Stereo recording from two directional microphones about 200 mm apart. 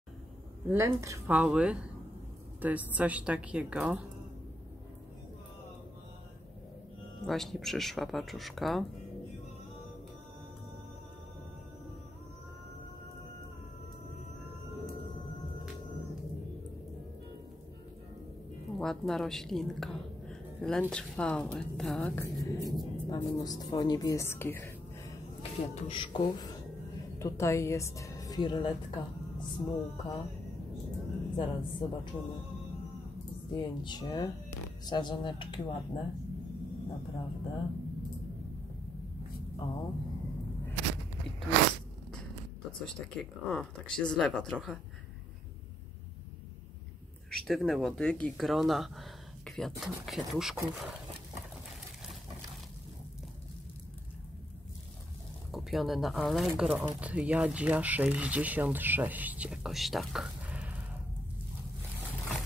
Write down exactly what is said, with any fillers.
Len trwały to jest coś takiego. Właśnie przyszła paczuszka. Ładna roślinka. Len trwały, tak. Mamy mnóstwo niebieskich kwiatuszków. Tutaj jest firletka smułka. Zaraz zobaczymy zdjęcie. Sadzoneczki ładne. Naprawdę. O. I tu jest to coś takiego. O, tak się zlewa trochę. Sztywne łodygi, grona kwiat, kwiatuszków. Kupione na Allegro od Jadzia sześćdziesiąt sześć. Jakoś tak.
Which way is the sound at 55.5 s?
Centre (ahead or behind).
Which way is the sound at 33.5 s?
20° left (ahead or behind).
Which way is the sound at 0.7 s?
10° right (ahead or behind).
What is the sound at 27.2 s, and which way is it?
A woman's voice, 15° left (ahead or behind).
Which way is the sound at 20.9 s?
5° left (ahead or behind).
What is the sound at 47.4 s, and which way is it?
Speech, centre (ahead or behind).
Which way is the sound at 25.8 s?
25° left (ahead or behind).